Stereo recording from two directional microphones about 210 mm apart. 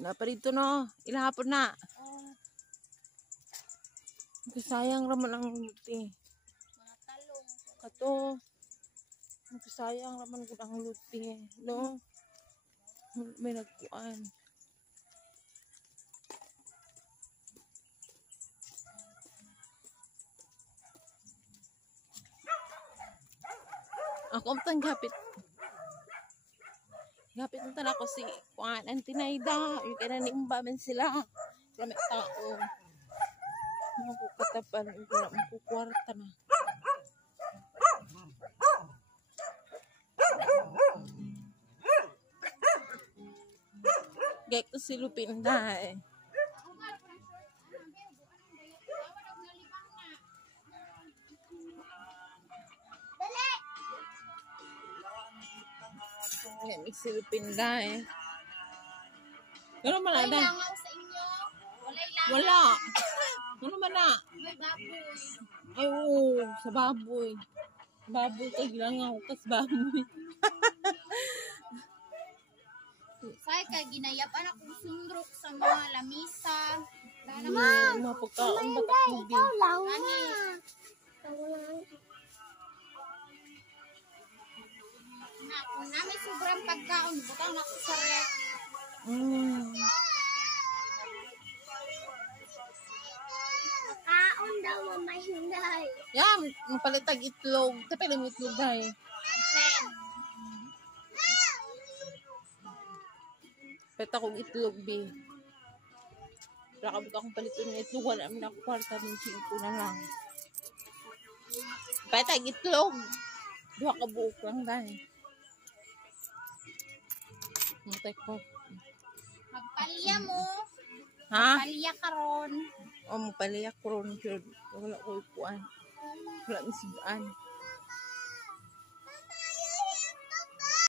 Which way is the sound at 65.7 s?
25° right (ahead or behind).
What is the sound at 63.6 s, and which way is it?
Speech, 30° right (ahead or behind).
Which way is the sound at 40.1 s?
40° right (ahead or behind).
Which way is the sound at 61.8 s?
25° right (ahead or behind).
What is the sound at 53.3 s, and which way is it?
Music, 10° right (ahead or behind).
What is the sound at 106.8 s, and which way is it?
Speech, 30° right (ahead or behind).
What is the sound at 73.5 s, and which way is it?
A child's voice, 45° right (ahead or behind).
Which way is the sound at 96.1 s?
15° right (ahead or behind).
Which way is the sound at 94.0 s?
45° right (ahead or behind).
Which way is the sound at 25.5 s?
35° left (ahead or behind).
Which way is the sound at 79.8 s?
55° right (ahead or behind).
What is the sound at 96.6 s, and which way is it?
Speech, 15° right (ahead or behind).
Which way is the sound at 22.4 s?
10° left (ahead or behind).